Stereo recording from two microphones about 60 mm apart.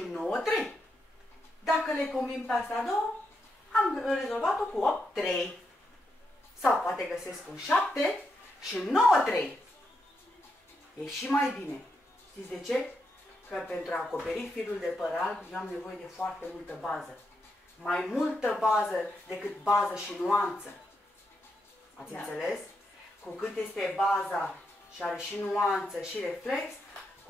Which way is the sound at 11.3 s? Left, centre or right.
Left.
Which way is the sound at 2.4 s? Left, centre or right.
Centre.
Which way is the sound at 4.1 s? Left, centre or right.
Centre.